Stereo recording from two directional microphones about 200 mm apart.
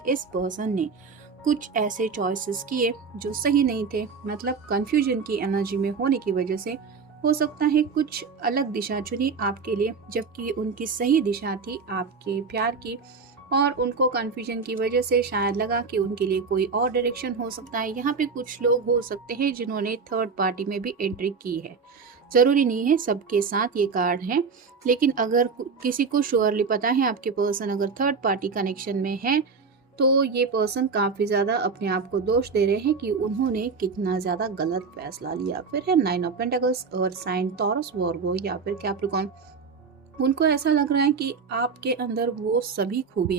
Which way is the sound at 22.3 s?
45° right (ahead or behind).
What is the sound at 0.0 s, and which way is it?
A woman's voice, 45° right (ahead or behind).